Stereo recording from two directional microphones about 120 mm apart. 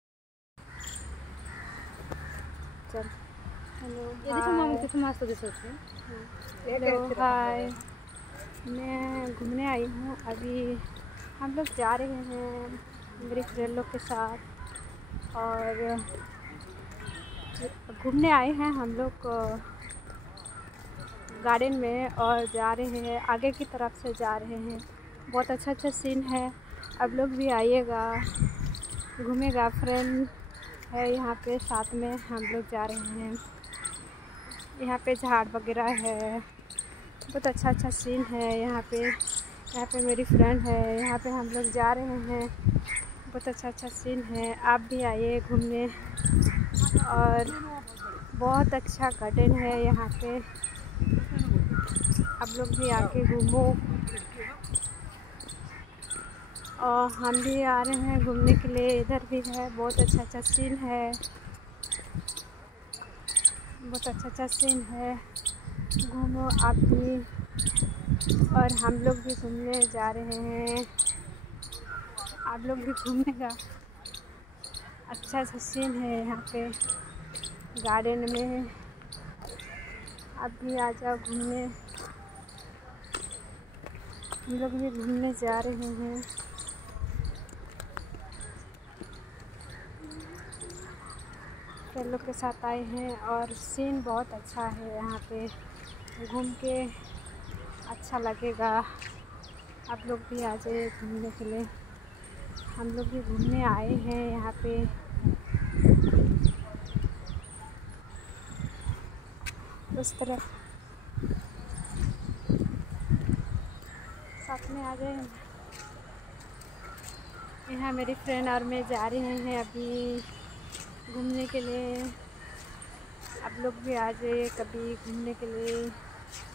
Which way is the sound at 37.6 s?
25° right (ahead or behind).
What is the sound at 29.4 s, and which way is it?
Speech, 15° right (ahead or behind).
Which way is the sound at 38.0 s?
15° right (ahead or behind).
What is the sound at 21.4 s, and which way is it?
Speech, centre (ahead or behind).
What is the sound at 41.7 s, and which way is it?
Speech, 20° right (ahead or behind).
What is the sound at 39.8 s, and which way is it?
Speech, 5° left (ahead or behind).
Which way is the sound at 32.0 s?
Centre (ahead or behind).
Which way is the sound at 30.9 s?
20° right (ahead or behind).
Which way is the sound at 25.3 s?
15° right (ahead or behind).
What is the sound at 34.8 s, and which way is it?
Speech, centre (ahead or behind).